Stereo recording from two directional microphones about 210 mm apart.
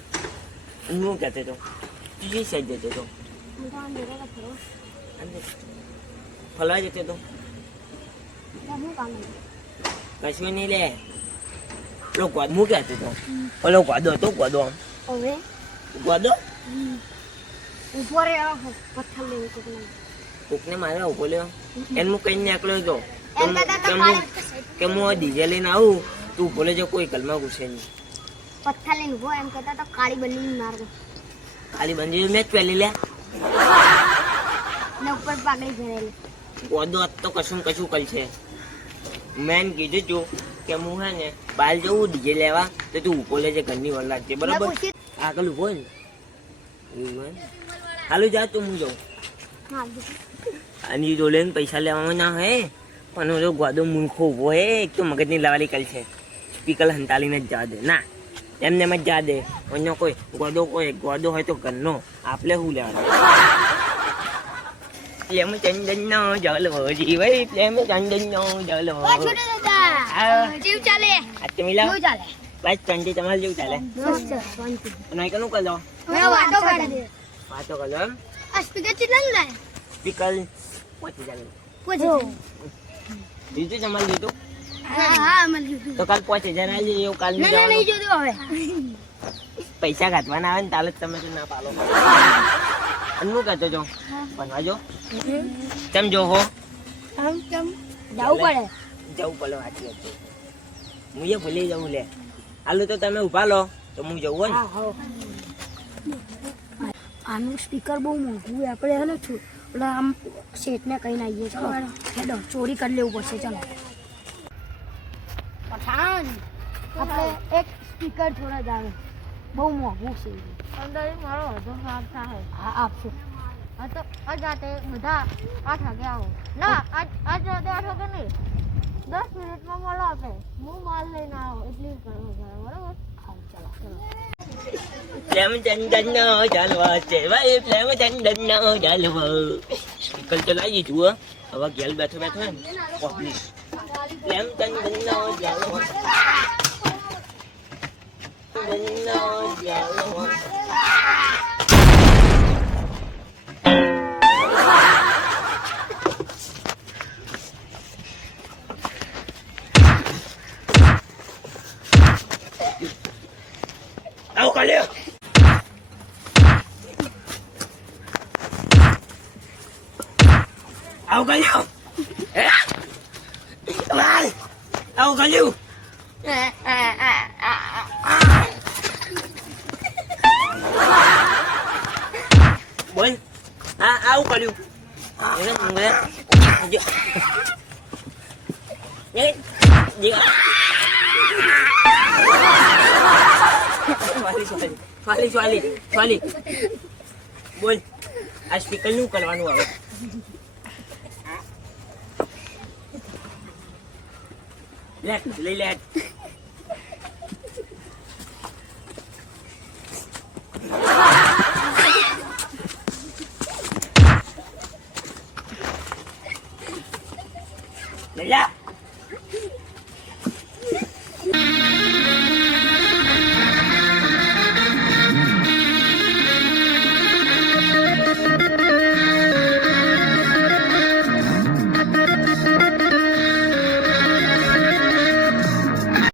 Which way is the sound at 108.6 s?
Centre (ahead or behind).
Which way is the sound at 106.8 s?
Centre (ahead or behind).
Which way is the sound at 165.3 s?
Centre (ahead or behind).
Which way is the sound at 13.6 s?
5° right (ahead or behind).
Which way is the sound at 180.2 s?
Centre (ahead or behind).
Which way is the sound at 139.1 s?
5° left (ahead or behind).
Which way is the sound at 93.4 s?
10° right (ahead or behind).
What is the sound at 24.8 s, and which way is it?
Speech, 10° right (ahead or behind).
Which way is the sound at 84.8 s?
30° right (ahead or behind).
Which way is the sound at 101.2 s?
5° left (ahead or behind).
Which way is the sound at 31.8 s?
10° right (ahead or behind).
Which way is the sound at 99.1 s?
10° left (ahead or behind).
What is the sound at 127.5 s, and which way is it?
Speech, 5° right (ahead or behind).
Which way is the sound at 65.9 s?
10° left (ahead or behind).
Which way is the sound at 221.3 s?
60° left (ahead or behind).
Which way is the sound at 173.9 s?
15° right (ahead or behind).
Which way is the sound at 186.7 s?
35° right (ahead or behind).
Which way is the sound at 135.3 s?
Centre (ahead or behind).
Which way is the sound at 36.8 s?
15° right (ahead or behind).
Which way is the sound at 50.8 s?
5° left (ahead or behind).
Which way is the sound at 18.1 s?
5° left (ahead or behind).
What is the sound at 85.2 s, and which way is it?
Speech, 5° right (ahead or behind).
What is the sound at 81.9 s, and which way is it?
Speech, 5° right (ahead or behind).